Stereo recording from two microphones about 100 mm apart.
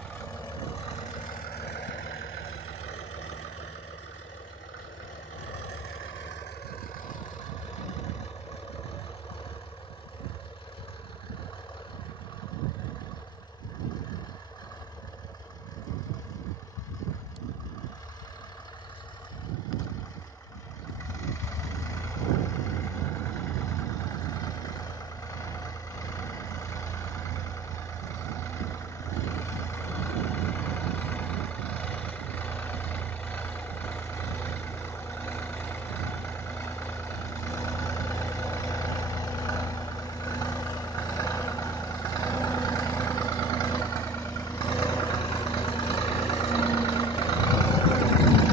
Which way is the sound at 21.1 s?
30° left (ahead or behind).